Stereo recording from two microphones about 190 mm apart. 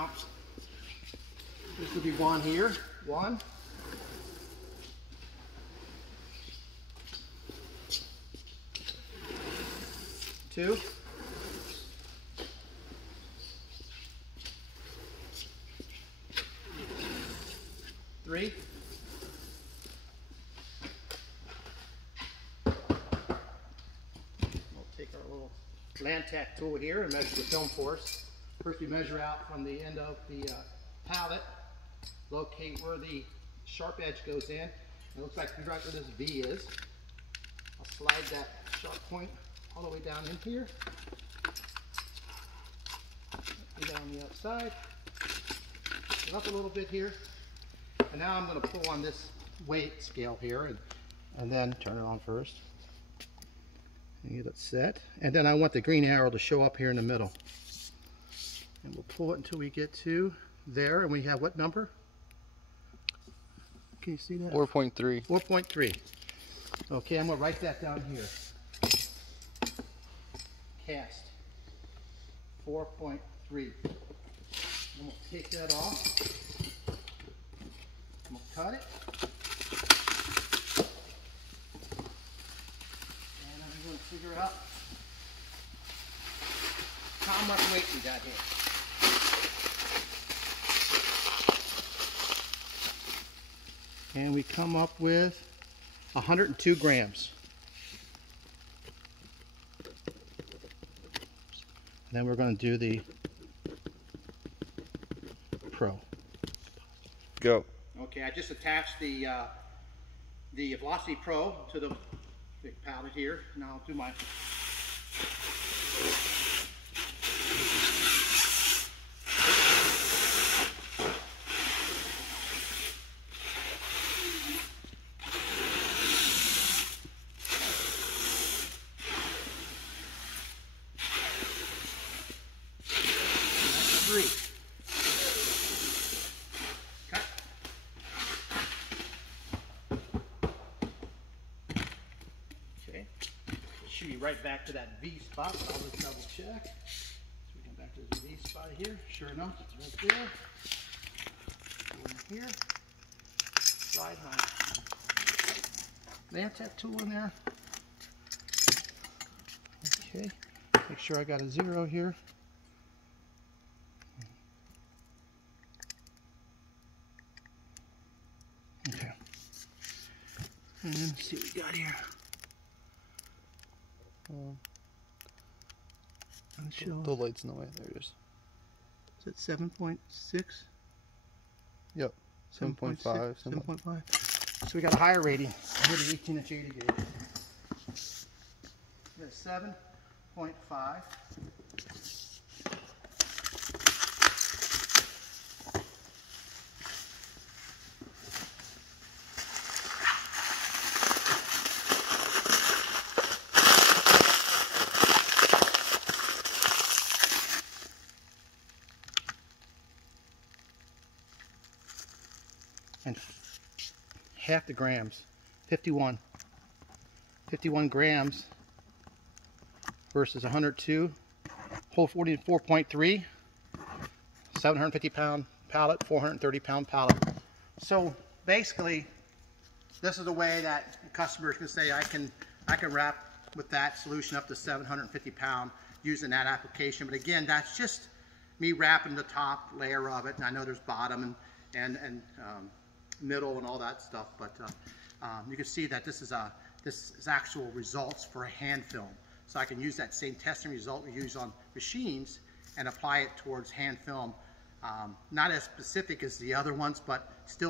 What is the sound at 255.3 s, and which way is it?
A man's voice, 10° right (ahead or behind).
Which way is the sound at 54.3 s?
50° right (ahead or behind).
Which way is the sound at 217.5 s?
50° right (ahead or behind).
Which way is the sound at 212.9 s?
50° right (ahead or behind).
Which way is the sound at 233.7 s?
15° right (ahead or behind).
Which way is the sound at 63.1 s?
5° right (ahead or behind).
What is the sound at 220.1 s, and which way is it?
Speech, 50° right (ahead or behind).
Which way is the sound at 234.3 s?
10° right (ahead or behind).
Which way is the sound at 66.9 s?
35° right (ahead or behind).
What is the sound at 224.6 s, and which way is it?
Speech, 50° right (ahead or behind).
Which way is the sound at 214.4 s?
45° right (ahead or behind).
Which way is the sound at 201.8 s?
20° right (ahead or behind).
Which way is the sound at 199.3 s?
20° right (ahead or behind).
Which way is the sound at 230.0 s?
20° right (ahead or behind).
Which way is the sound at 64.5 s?
10° right (ahead or behind).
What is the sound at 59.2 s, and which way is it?
Speech, 50° right (ahead or behind).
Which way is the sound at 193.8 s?
Centre (ahead or behind).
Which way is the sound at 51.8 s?
35° right (ahead or behind).